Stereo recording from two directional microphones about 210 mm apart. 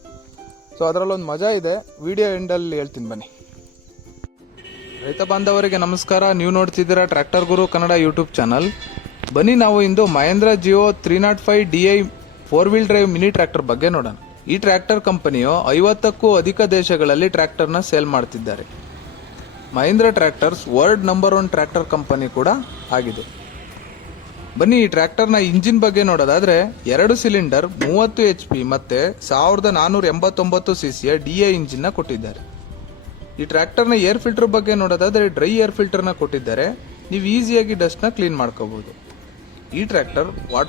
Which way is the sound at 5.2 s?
40° left (ahead or behind).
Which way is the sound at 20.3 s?
35° left (ahead or behind).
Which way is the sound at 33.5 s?
40° left (ahead or behind).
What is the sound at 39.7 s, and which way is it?
Speech, 40° left (ahead or behind).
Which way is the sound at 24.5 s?
45° left (ahead or behind).